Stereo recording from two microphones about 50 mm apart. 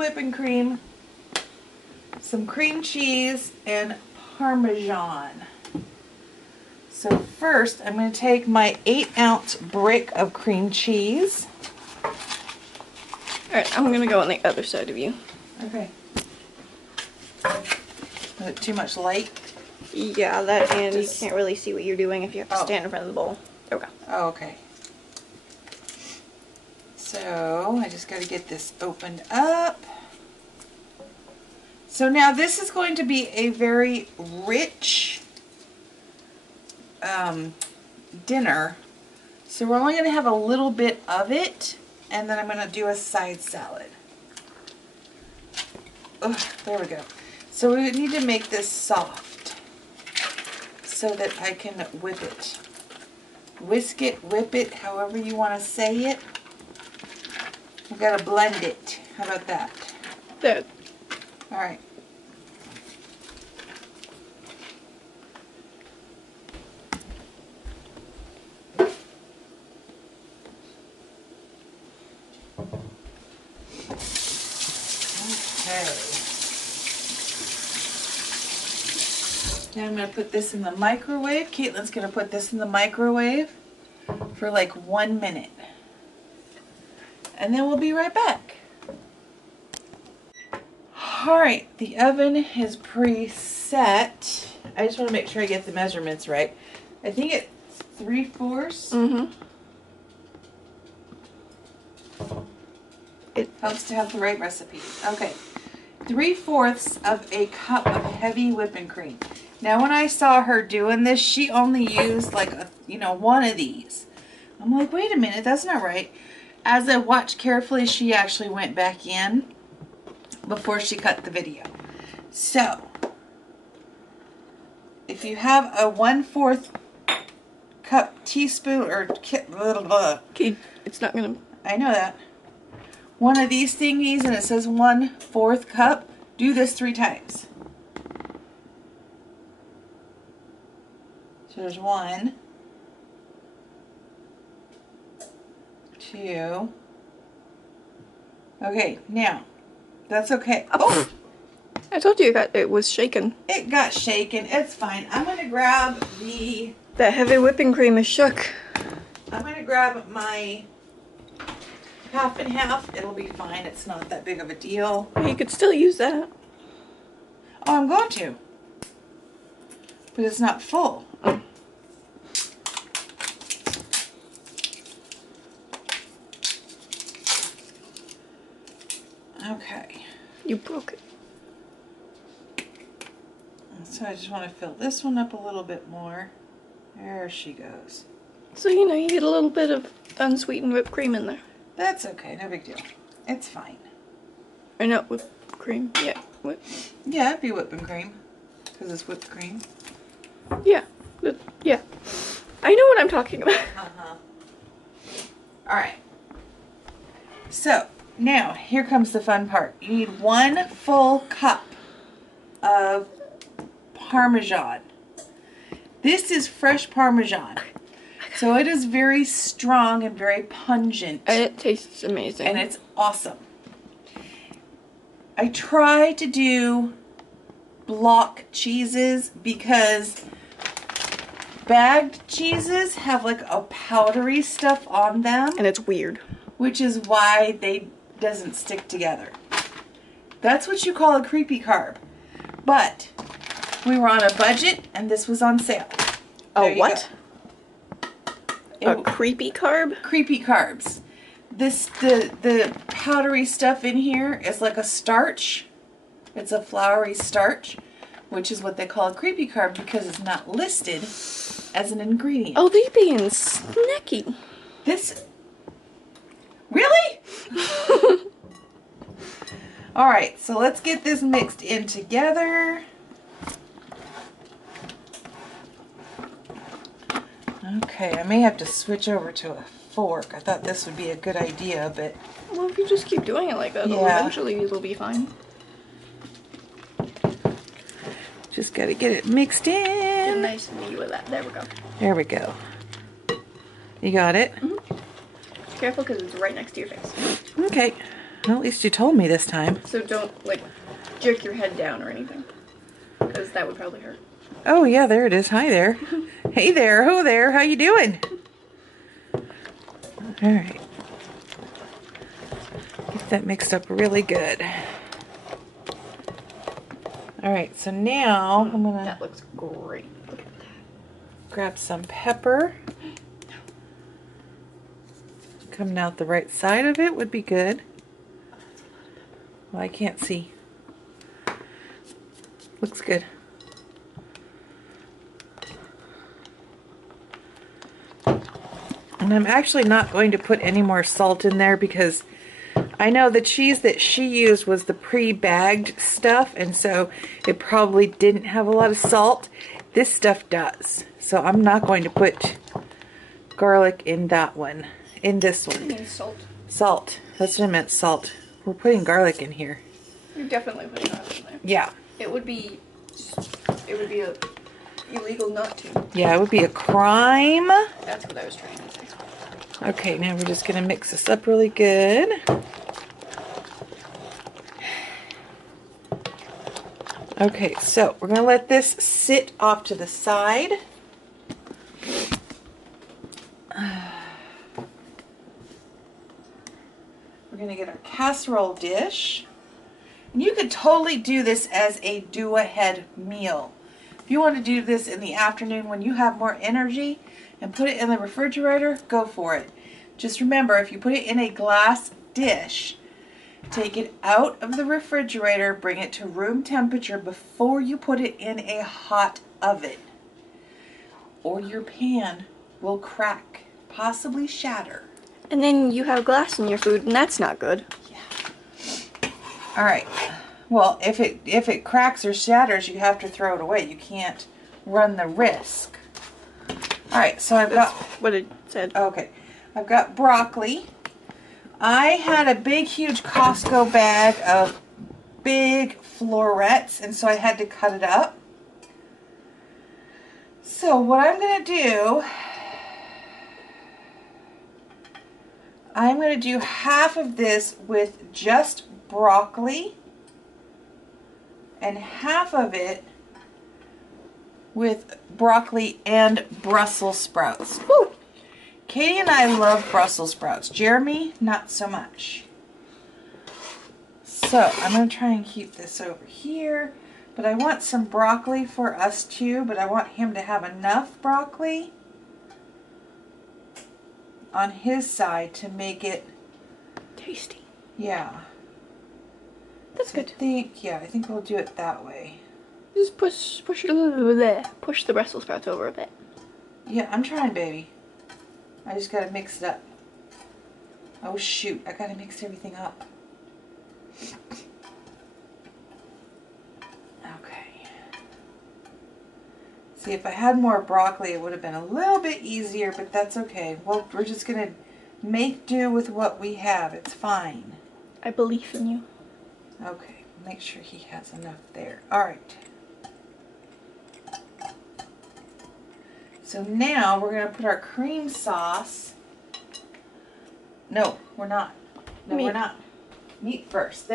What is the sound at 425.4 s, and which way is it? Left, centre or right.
Speech, centre.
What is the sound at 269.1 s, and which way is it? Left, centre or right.
Train, centre.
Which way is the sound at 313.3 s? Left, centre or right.
Right.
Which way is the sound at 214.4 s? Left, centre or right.
Centre.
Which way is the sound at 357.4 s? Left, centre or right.
Right.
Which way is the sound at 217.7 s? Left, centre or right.
Centre.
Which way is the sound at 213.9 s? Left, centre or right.
Centre.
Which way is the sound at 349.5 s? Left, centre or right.
Centre.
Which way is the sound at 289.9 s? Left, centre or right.
Right.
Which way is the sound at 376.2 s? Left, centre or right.
Centre.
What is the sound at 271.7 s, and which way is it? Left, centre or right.
Speech, centre.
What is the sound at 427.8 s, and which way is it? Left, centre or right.
Speech, centre.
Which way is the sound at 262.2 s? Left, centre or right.
Centre.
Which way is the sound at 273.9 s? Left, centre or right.
Centre.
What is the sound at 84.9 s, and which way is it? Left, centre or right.
Speech, centre.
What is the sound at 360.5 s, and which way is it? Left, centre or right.
Speech, centre.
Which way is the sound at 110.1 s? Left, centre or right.
Centre.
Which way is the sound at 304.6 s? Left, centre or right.
Right.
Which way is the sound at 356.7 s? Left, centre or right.
Right.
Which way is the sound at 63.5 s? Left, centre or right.
Centre.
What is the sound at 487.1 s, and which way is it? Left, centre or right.
Speech, centre.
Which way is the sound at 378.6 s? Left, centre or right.
Right.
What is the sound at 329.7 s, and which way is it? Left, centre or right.
Speech, right.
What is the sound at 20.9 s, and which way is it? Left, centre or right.
Speech, centre.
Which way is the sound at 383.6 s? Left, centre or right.
Right.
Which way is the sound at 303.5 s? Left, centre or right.
Centre.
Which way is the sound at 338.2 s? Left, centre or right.
Centre.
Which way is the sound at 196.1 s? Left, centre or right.
Centre.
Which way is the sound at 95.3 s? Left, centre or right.
Centre.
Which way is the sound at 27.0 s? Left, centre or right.
Centre.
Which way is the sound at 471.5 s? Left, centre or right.
Centre.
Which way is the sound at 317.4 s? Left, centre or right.
Centre.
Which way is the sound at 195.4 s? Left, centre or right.
Centre.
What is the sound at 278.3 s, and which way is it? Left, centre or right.
Speech, left.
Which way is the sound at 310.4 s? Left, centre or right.
Right.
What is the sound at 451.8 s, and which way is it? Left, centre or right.
Speech, centre.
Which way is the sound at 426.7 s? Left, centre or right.
Centre.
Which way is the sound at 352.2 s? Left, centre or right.
Right.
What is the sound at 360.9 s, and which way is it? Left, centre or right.
Speech, centre.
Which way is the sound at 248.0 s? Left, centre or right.
Centre.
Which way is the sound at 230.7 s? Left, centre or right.
Left.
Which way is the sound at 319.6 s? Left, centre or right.
Centre.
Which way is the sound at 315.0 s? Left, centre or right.
Centre.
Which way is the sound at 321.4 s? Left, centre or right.
Right.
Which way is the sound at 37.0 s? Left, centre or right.
Centre.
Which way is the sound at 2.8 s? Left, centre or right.
Centre.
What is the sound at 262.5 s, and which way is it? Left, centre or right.
Speech, centre.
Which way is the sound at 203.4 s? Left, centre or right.
Left.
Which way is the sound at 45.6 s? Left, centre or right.
Centre.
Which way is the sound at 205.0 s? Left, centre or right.
Centre.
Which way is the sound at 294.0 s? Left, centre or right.
Right.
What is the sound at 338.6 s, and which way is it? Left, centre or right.
Dog, centre.